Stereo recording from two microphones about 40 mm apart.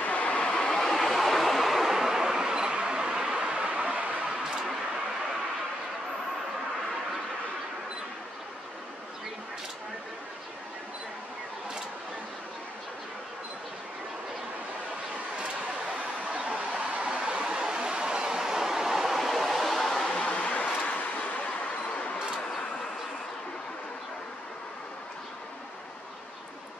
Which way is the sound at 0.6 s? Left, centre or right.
Centre.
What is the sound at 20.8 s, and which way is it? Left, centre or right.
Vehicle, left.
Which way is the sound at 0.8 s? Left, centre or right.
Centre.